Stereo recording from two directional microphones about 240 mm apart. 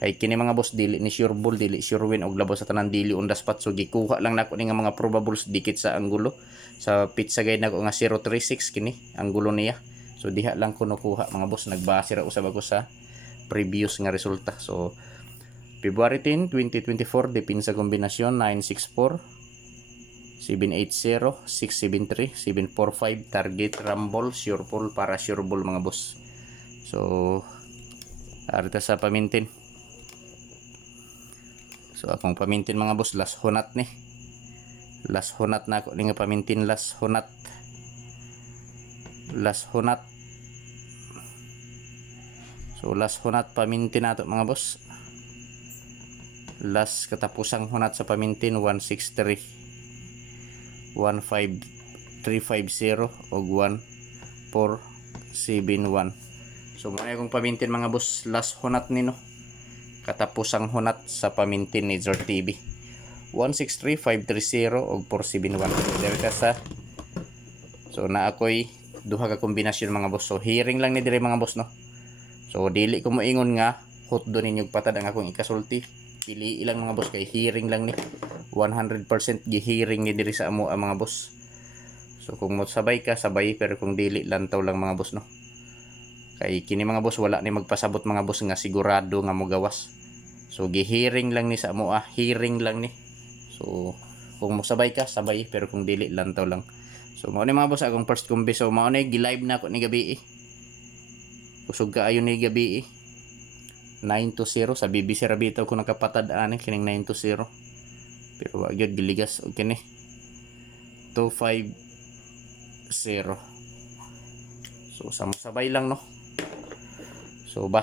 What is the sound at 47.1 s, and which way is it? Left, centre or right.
Speech, right.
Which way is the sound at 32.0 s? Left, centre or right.
Right.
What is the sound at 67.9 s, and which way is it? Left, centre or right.
Speech, centre.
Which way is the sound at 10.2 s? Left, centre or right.
Centre.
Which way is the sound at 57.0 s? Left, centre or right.
Centre.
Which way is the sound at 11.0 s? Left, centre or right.
Right.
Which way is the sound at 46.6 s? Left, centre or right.
Right.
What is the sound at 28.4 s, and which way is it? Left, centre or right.
Speech, right.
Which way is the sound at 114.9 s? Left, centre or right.
Centre.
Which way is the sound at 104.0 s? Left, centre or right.
Right.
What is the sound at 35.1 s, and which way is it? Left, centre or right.
Speech, right.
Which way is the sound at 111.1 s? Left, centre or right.
Right.